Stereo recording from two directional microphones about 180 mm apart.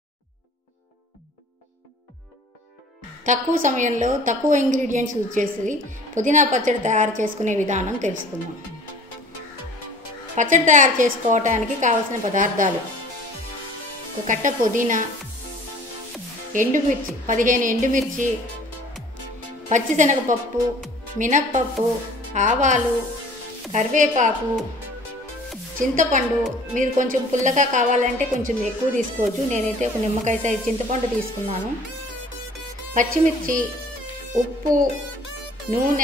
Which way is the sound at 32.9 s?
50° right (ahead or behind).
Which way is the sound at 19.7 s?
45° right (ahead or behind).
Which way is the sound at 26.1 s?
45° right (ahead or behind).